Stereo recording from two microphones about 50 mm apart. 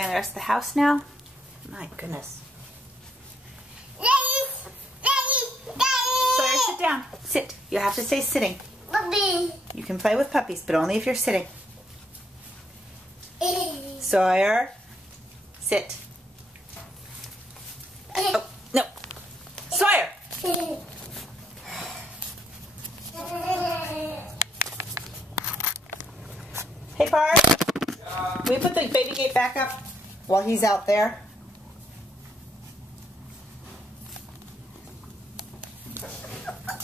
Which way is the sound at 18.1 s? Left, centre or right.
Centre.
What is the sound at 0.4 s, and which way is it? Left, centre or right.
Speech, centre.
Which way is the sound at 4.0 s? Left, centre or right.
Right.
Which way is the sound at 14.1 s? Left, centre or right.
Centre.